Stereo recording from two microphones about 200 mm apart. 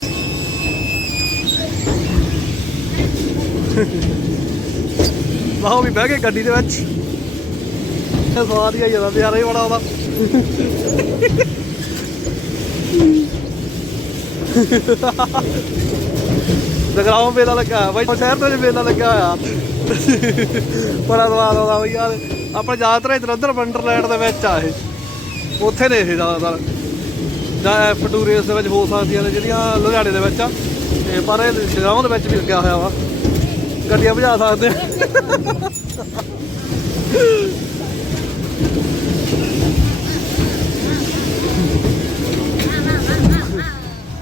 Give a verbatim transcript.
ਲਾਓ ਵੀ ਬਹਿ ਕੇ ਗੱਡੀ ਦੇ ਵਿੱਚ ਸਵਾਦ ਹੀ ਆ ਜਾਂਦਾ, ਨਜ਼ਾਰਾ ਹੀ ਬੜਾ ਆਉਂਦਾ। ਜਗਰਾਉਂ ਮੇਲਾ ਲੱਗਾ ਬਾਈ, ਸ਼ਹਿਰ ਤੋਂ ਮੇਲਾ ਲੱਗਾ ਹੋਇਆ, ਬੜਾ ਸਵਾਦ ਆਉਂਦਾ ਬਈ ਯਾਰ। ਆਪਾਂ ਜ਼ਿਆਦਾਤਰ ਇੱਧਰ ਉੱਧਰ ਵੰਡਰਲੈਂਡ ਦੇ ਵਿੱਚ ਆ ਇਹ, ਉੱਥੇ ਨੇ ਇਹ ਜ਼ਿਆਦਾਤਰ, ਜਾਂ ਫਟੂ ਰੇਸ ਦੇ ਵਿੱਚ ਹੋ ਸਕਦੀਆਂ ਨੇ ਜਿਹੜੀਆਂ ਲੁਧਿਆਣੇ ਦੇ ਵਿੱਚ ਆ, ਅਤੇ ਪਰ ਇਹ ਜਗਰਾਉਂ ਦੇ ਵਿੱਚ ਵੀ ਲੱਗਿਆ ਹੋਇਆ ਵਾ, ਗੱਡੀਆਂ ਭਜਾ ਸਕਦੇ ਆ।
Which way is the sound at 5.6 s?
Centre (ahead or behind).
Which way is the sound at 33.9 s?
15° left (ahead or behind).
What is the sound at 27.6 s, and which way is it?
Speech, 5° left (ahead or behind).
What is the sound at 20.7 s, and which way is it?
Speech, 15° left (ahead or behind).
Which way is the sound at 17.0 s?
5° left (ahead or behind).